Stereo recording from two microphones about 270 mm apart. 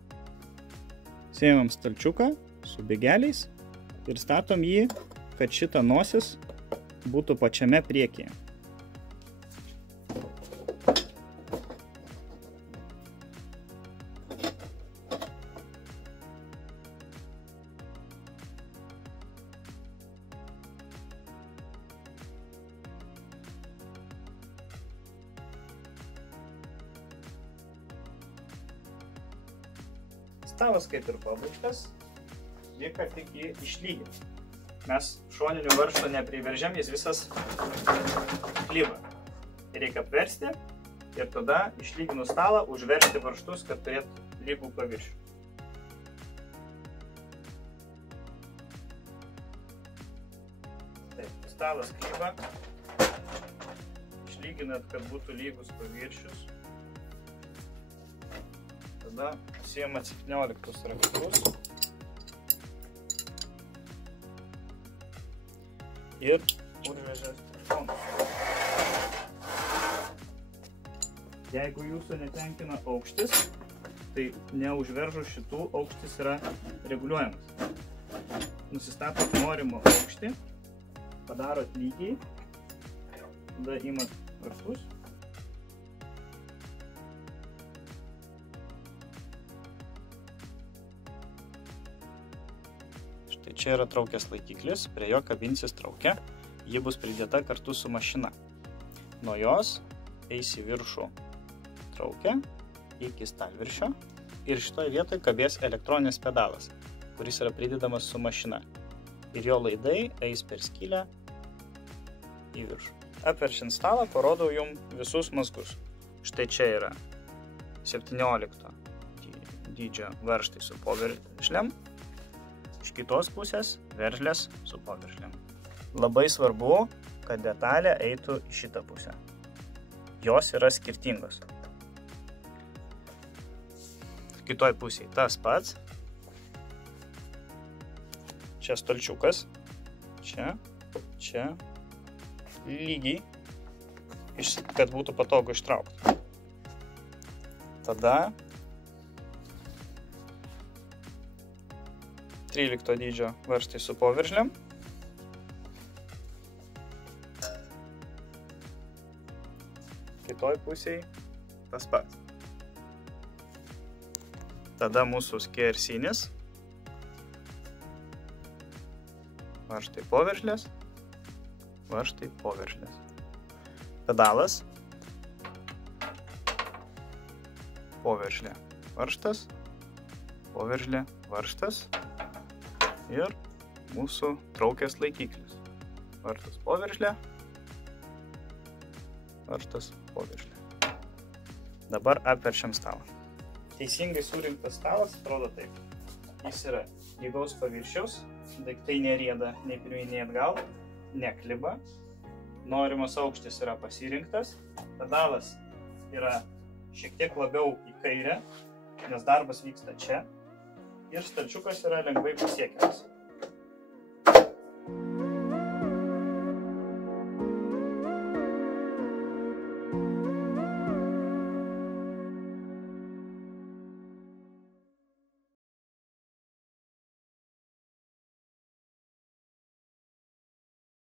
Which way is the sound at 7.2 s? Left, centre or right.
Right.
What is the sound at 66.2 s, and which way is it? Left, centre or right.
Speech, right.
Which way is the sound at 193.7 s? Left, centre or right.
Right.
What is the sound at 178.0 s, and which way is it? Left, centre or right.
Speech, centre.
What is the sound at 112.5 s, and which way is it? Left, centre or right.
Speech, centre.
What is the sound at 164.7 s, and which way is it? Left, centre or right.
Speech, centre.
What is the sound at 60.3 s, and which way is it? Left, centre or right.
Speech, centre.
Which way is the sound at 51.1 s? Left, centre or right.
Centre.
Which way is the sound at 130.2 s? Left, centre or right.
Centre.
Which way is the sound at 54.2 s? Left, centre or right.
Centre.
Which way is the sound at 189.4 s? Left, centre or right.
Centre.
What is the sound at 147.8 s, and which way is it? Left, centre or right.
Speech, centre.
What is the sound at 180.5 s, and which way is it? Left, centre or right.
Speech, centre.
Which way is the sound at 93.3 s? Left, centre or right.
Left.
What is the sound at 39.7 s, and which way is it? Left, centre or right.
Speech, centre.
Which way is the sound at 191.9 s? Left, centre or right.
Centre.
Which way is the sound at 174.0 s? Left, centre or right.
Centre.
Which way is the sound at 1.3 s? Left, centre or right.
Right.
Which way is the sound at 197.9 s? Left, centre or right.
Centre.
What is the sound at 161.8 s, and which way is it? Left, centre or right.
Speech, centre.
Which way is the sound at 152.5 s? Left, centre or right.
Centre.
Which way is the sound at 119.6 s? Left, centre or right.
Centre.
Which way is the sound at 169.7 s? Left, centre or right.
Centre.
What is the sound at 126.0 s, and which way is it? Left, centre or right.
Speech, centre.